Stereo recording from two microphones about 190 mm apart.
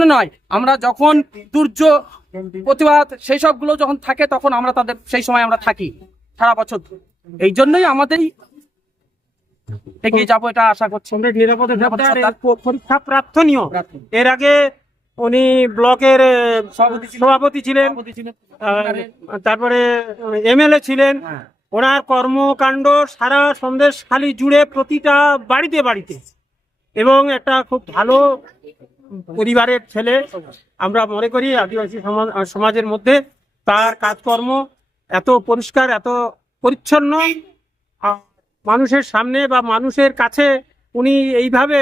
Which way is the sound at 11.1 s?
55° left (ahead or behind).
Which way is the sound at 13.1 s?
Centre (ahead or behind).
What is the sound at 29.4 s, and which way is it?
Speech, 5° left (ahead or behind).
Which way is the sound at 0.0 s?
Centre (ahead or behind).